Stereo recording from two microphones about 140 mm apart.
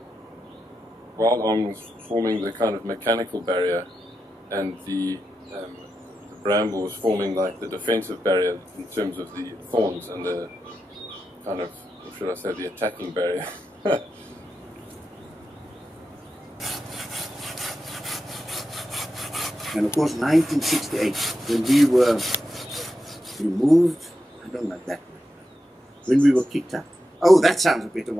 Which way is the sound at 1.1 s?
25° right (ahead or behind).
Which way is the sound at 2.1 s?
35° right (ahead or behind).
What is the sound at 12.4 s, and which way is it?
Speech, 25° right (ahead or behind).